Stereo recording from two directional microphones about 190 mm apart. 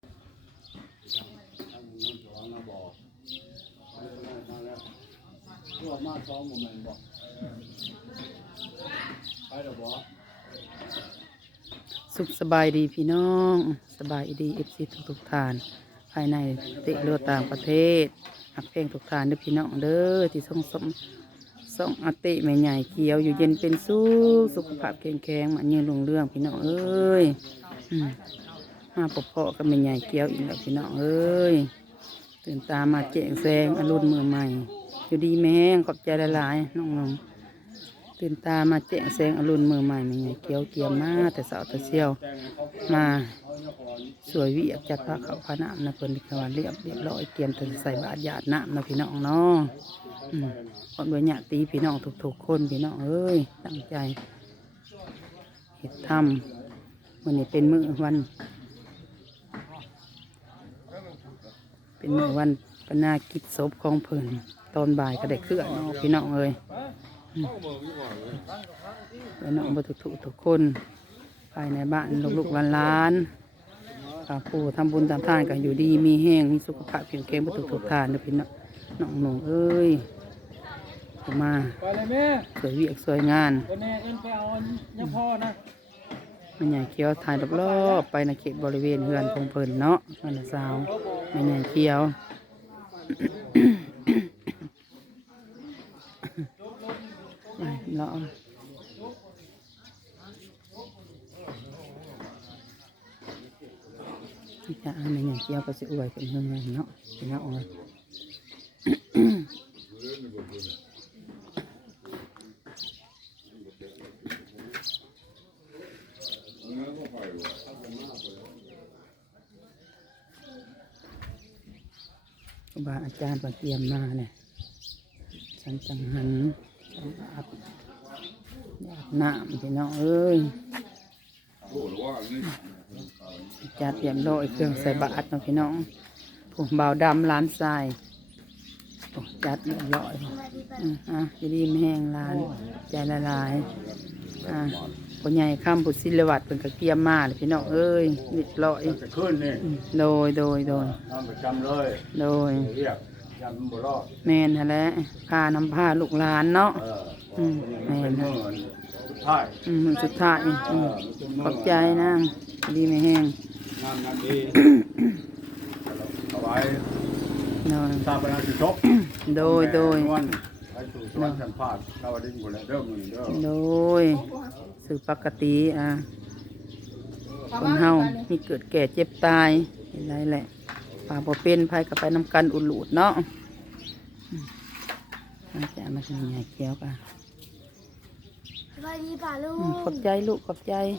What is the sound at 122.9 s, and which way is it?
Speech, 10° right (ahead or behind).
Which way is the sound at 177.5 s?
10° left (ahead or behind).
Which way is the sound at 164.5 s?
15° right (ahead or behind).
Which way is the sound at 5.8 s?
45° left (ahead or behind).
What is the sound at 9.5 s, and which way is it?
Speech, 40° left (ahead or behind).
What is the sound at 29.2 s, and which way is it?
Speech, 10° right (ahead or behind).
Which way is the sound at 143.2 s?
10° right (ahead or behind).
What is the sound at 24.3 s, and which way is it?
Speech, 10° right (ahead or behind).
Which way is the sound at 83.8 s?
30° right (ahead or behind).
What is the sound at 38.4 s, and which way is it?
Speech, centre (ahead or behind).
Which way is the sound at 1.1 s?
30° left (ahead or behind).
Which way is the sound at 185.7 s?
10° right (ahead or behind).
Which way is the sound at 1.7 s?
35° left (ahead or behind).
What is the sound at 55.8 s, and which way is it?
Speech, 10° right (ahead or behind).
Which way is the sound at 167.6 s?
10° right (ahead or behind).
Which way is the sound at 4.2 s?
50° left (ahead or behind).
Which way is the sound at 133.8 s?
5° right (ahead or behind).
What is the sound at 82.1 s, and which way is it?
Speech, 30° right (ahead or behind).